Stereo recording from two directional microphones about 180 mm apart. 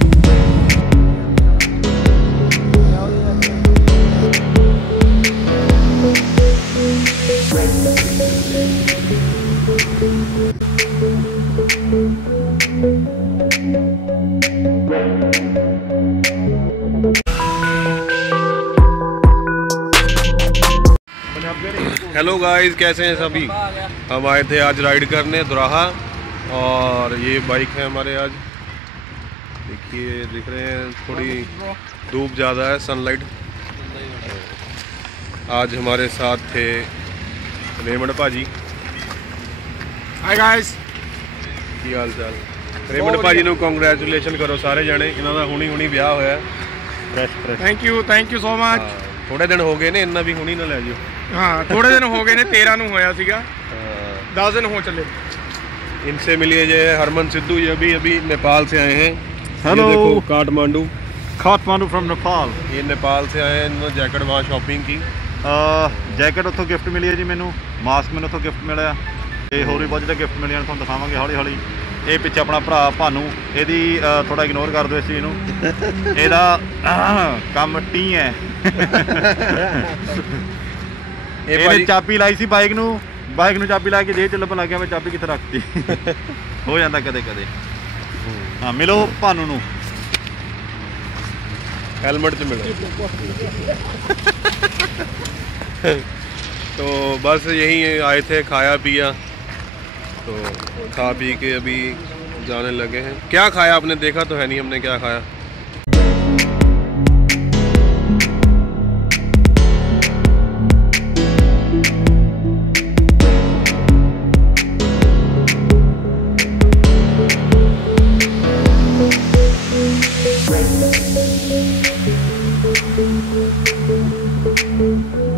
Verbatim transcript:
Hello guys, कैसे हैं सभी। हम आए थे आज राइड करने दोराहा और ये बाइक है हमारे। आज देखिए, दिख रहे हैं थोड़ी धूप ज़्यादा है, सनलाइट। आज हमारे साथ थे रेमंड भाजी। हाय गाइस, की हाल चाल। रेमंड भाजी ਨੂੰ ਕੰਗ੍ਰੈਚੁਲੇਸ਼ਨ करो सारे जने, इन्हों का हुणी हुणी ਵਿਆਹ होया fresh fresh. Thank you thank you so much. थोड़े दिन हो गए ने, इन्ना भी हुणी ना लै जियो। हाँ, थोड़े दिन हो गए ने, तेरह ਨੂੰ होया सीगा, दस दिन हो चले। इनसे मिलिए जे हरमन सिद्धू, ये अभी अभी नेपाल से आए हैं। Hello, Kathmandu Kathmandu from Nepal. ये नेपाल से आए हैं, इन्होंने जैकेट वहाँ शॉपिंग की। जैकेट उत्थों गिफ्ट मिली है जी मैनू, मास्क मैनू उत्थों गिफ्ट मिले, ते होर भी बहुत ज़्यादा गिफ्ट मिले, तुहानूं दिखावांगे हौली हौली। ये पिछे अपना भरा भानू, यदी थोड़ा इग्नोर कर दो इस चीज़ नूं, इहदा काम टी है। ਇਹਨੇ ਚਾਬੀ ਲਾਈ ਸੀ ਬਾਈਕ ਨੂੰ, ਬਾਈਕ ਨੂੰ ਚਾਬੀ ਲਾ ਕੇ ਜੇ ਚੱਲਣ ਲੱਗ ਗਿਆ, ਮੈਂ ਚਾਬੀ ਕਿੱਥੇ ਰੱਖਤੀ। ਹੋ ਜਾਂਦਾ ਕਦੇ ਕਦੇ। ਹਾਂ, ਮਿਲੋ ਭਾਨੂ ਨੂੰ, हेलमेट से मिलो। तो बस यहीं आए थे, खाया पिया, तो खा पी के अभी जाने लगे हैं। क्या खाया आपने, देखा तो है नहीं हमने क्या खाया।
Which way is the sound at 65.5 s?
15° left (ahead or behind).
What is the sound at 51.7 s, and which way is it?
Speech, 10° left (ahead or behind).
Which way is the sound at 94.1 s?
15° right (ahead or behind).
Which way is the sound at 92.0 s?
20° right (ahead or behind).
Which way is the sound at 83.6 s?
5° left (ahead or behind).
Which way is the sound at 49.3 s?
10° right (ahead or behind).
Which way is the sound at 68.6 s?
15° left (ahead or behind).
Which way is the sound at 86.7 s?
25° left (ahead or behind).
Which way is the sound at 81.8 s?
25° left (ahead or behind).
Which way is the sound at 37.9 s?
10° right (ahead or behind).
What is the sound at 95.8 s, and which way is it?
Speech, 5° right (ahead or behind).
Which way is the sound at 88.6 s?
35° left (ahead or behind).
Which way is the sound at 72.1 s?
30° left (ahead or behind).